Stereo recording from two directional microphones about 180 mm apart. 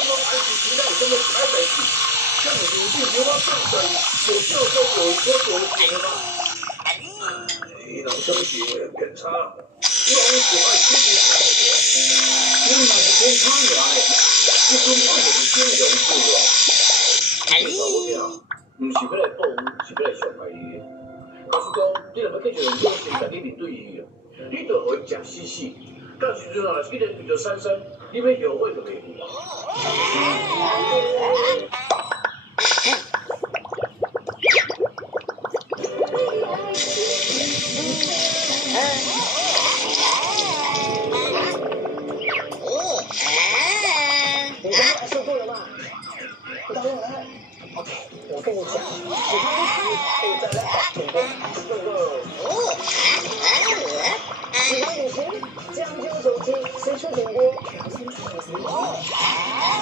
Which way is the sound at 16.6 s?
Centre (ahead or behind).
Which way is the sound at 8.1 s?
65° right (ahead or behind).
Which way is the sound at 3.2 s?
20° right (ahead or behind).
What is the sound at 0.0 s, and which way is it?
Hiss, 15° right (ahead or behind).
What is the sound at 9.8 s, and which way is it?
Speech, centre (ahead or behind).